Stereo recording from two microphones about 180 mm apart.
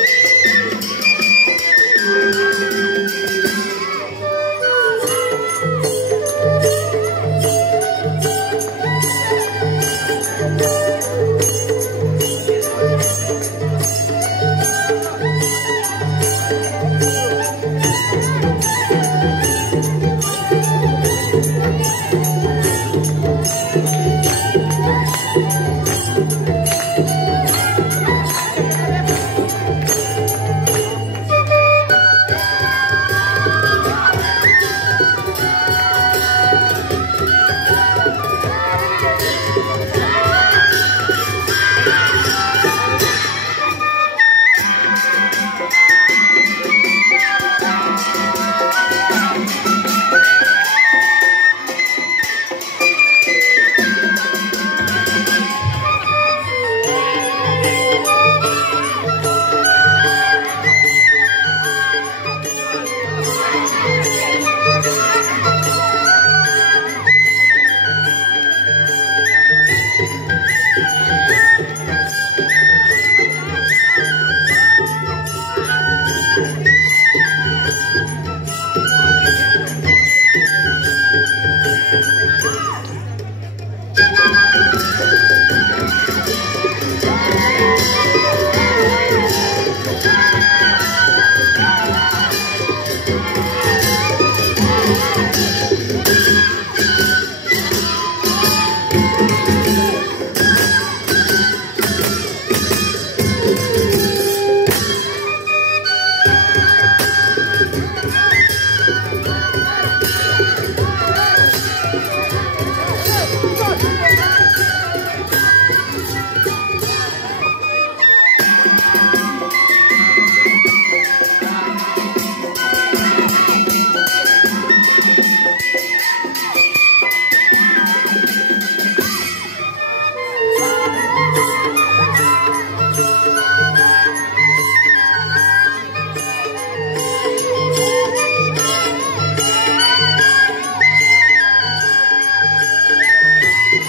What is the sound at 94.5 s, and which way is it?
Music, 45° right (ahead or behind).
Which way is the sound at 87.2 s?
90° right.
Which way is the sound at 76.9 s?
90° right.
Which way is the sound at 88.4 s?
45° right (ahead or behind).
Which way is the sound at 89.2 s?
90° right.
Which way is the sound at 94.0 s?
90° right.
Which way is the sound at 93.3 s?
45° right (ahead or behind).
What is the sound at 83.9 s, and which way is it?
Music, 90° right.